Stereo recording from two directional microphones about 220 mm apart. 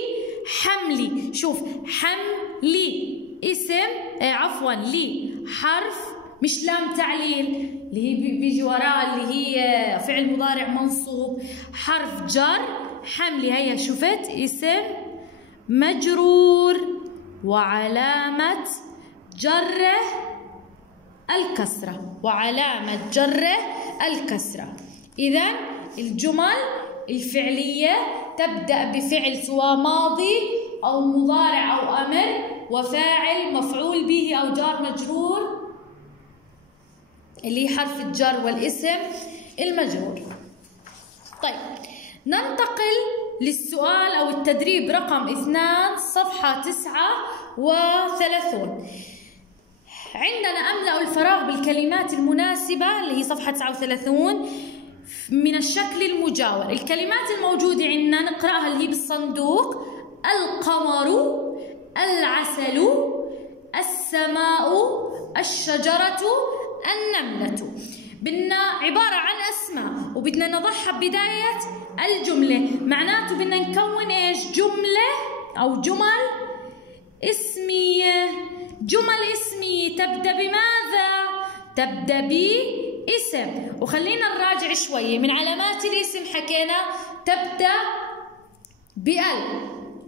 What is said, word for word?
حملي. شوف حملي اسم آه عفوا لي حرف مش لام تعليل اللي هي بيجي وراها اللي هي فعل مضارع منصوب، حرف جر حملي. هيا شفت اسم مجرور وعلامة جره الكسرة، وعلامة جره الكسرة. إذا الجمل الفعلية تبدأ بفعل سواء ماضي أو مضارع أو أمر وفاعل مفعول به أو جار مجرور اللي حرف الجر والاسم المجرور. طيب ننتقل للسؤال أو التدريب رقم اثنان صفحة تسعة وثلاثون. عندنا أملأ الفراغ بالكلمات المناسبة اللي هي صفحة تسعة وثلاثون من الشكل المجاور. الكلمات الموجودة عندنا نقرأها اللي هي بالصندوق: القمر، العسل، السماء، الشجرة، النملة. بدنا عبارة عن أسماء وبدنا نضعها ببداية الجملة، معناته بدنا نكون إيش؟ جملة أو جمل اسمية. جمل اسمية تبدأ بماذا؟ تبدأ باسم. وخلينا نراجع شوية من علامات الاسم. حكينا تبدأ بال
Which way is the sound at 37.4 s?
40° left (ahead or behind).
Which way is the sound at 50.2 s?
40° left (ahead or behind).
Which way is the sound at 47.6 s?
40° left (ahead or behind).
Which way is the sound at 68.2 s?
50° left (ahead or behind).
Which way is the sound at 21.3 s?
55° left (ahead or behind).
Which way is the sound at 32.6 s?
50° left (ahead or behind).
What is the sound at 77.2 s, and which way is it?
A woman's voice, 50° left (ahead or behind).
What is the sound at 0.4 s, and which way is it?
A woman's voice, 55° left (ahead or behind).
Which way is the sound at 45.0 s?
50° left (ahead or behind).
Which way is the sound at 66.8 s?
35° left (ahead or behind).